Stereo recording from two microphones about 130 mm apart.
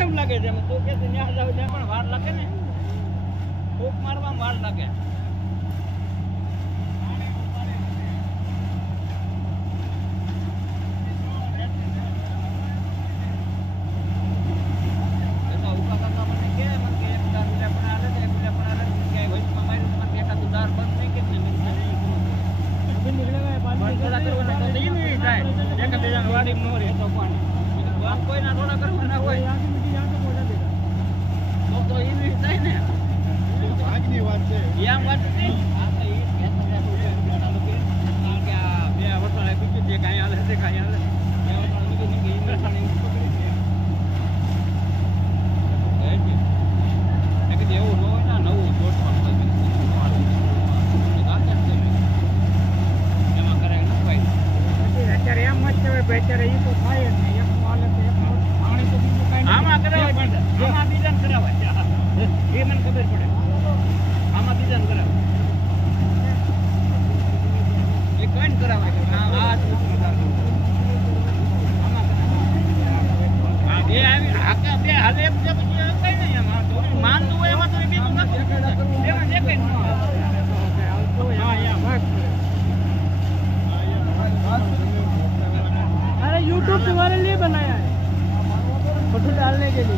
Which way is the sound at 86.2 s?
25° right (ahead or behind).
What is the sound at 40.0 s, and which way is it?
Vehicle, 40° right (ahead or behind).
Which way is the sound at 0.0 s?
55° right (ahead or behind).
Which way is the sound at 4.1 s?
45° right (ahead or behind).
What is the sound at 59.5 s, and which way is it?
Vehicle, 30° right (ahead or behind).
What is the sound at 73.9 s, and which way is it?
Vehicle, 30° right (ahead or behind).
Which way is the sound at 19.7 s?
40° right (ahead or behind).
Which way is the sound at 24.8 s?
30° right (ahead or behind).